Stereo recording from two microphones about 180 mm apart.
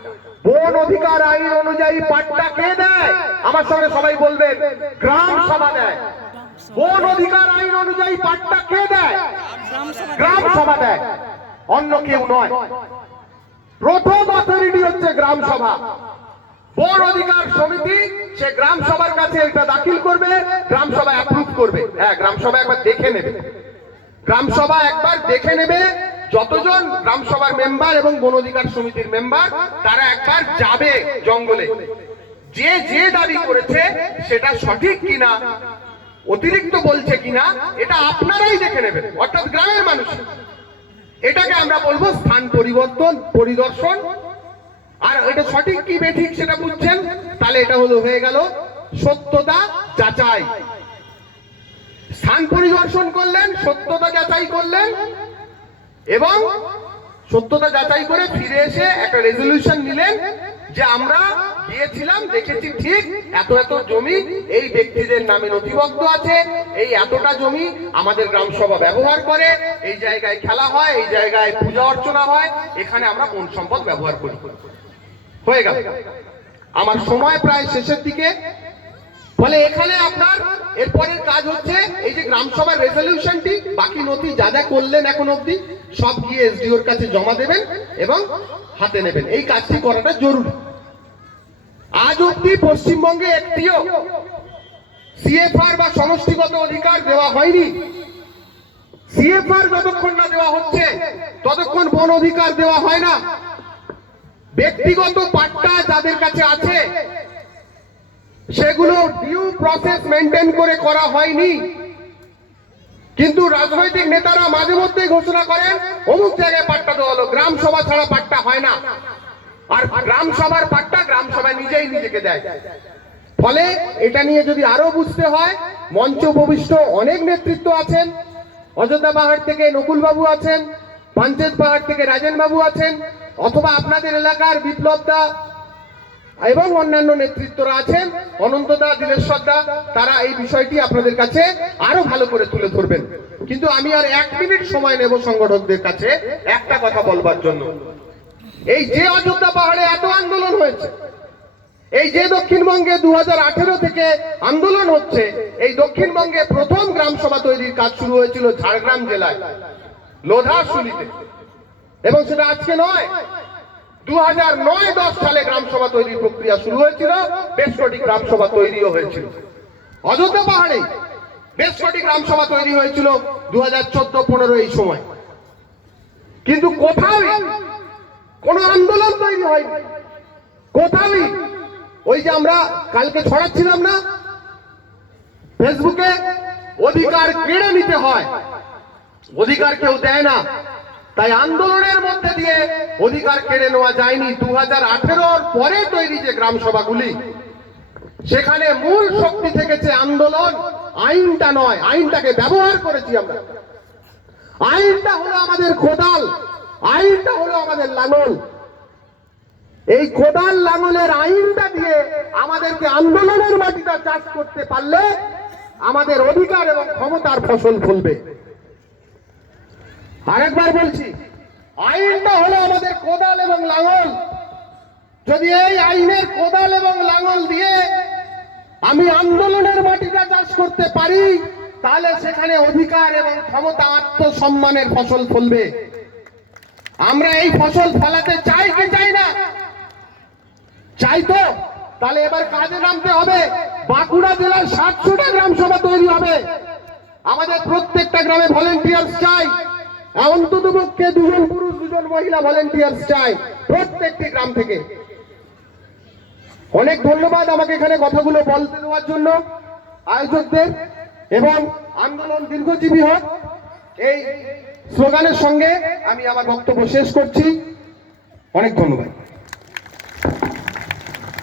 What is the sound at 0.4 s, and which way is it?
A man's voice, 25° right (ahead or behind).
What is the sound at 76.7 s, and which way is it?
A man's voice, 30° right (ahead or behind).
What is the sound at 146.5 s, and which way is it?
A man's voice, 40° right (ahead or behind).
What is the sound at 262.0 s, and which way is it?
A man's voice, 50° right (ahead or behind).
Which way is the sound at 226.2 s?
40° right (ahead or behind).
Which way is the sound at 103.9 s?
35° right (ahead or behind).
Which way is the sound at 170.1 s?
30° right (ahead or behind).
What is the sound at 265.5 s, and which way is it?
A woman's voice, 55° right (ahead or behind).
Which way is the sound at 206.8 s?
30° right (ahead or behind).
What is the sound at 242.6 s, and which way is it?
A man's voice, 30° right (ahead or behind).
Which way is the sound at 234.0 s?
55° right (ahead or behind).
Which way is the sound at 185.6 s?
20° right (ahead or behind).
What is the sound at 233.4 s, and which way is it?
A man's voice, 45° right (ahead or behind).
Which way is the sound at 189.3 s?
20° right (ahead or behind).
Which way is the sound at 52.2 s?
35° right (ahead or behind).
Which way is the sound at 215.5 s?
35° right (ahead or behind).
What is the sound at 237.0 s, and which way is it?
A man's voice, 55° right (ahead or behind).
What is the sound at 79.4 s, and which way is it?
A man's voice, 30° right (ahead or behind).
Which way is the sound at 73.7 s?
50° right (ahead or behind).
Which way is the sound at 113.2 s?
25° right (ahead or behind).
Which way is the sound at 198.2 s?
25° right (ahead or behind).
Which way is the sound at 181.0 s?
25° right (ahead or behind).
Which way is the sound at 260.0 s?
20° right (ahead or behind).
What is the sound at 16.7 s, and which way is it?
A man's voice, 25° right (ahead or behind).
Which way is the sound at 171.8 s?
35° right (ahead or behind).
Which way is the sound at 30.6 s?
40° right (ahead or behind).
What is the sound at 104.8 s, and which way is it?
A man's voice, 30° right (ahead or behind).